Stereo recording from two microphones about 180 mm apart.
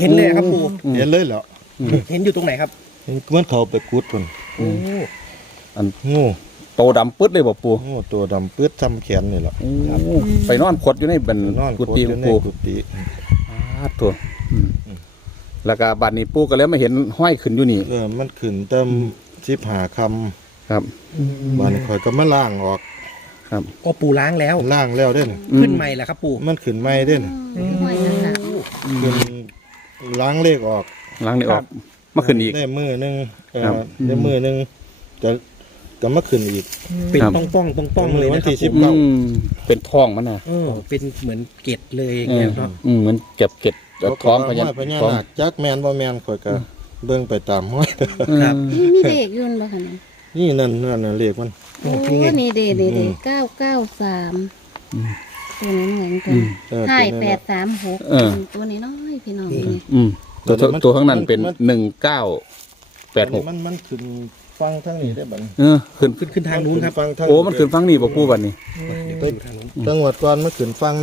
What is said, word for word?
เห็นเลยครับปู่เห็นเลยเหรอเห็นอยู่ตรงไหนครับเห็นเหมือนเขาไปกุดคนโอ้อันงูโตดำปึ๊ดเลยบ่ปู่งูตัวดำปึ๊ดจำแขนนี่แหละไปนอนขดอยู่ในบันกุฏิของปู่กุฏิตัวแล้วก็บัดนี้ปู่ก็แล้วมาเห็นห้อยขึ้นอยู่นี่เออมันขึ้นเต็มชิบหาคำครับบัดนี้คอยก็มาล้างออกครับก็ปู่ล้างแล้วล้างแล้วเด่นขึ้นใหม่แหละครับปู่มันขึ้นใหม่เด่นขึ้นล้างเลขออกล้างเลขออกมาขึ้นอีกได้มือหนึ่งได้มือหนึ่งจะจะมาขึ้นอีกเป็นป้องป้องป้องป้องเลยนะครับปู่เป็นท้องมันนะเป็นเหมือนเกล็ดเลยอย่างเงี้ยครับเหมือนเก็บเกล็ดท้องพญานาคจักแมนบ่แมนข่อยก็เบิ่งไปตามห้อยครับมีเลขยุ่นบ่คะนี่นั่นนั่นเลขมันโอ้นี่เด็ดเด็ดเก้าเก้าสามตัวนี้เหมือนกันใช่แปดสามหกตัวนี้น้อยพี่น้องตัวตัวข้างนั้นเป็นหนึ่งเก้าแปดหกมันมันขึ้นฟังทั้งนี้ได้บัดเออขึ้นขึ้นขึ้นทางนู้นครับโอ้มันขึ้นฟังนี่บ่ปู่บัดนี้จังหวัดก่อนมันขึ้นฟัง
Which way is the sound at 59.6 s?
25° left (ahead or behind).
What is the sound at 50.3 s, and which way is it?
Speech, 30° right (ahead or behind).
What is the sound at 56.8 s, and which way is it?
Speech, 65° left (ahead or behind).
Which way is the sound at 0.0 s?
60° left (ahead or behind).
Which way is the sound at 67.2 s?
20° left (ahead or behind).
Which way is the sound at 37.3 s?
60° left (ahead or behind).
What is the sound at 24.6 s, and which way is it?
Speech, 50° right (ahead or behind).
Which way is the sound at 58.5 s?
70° left (ahead or behind).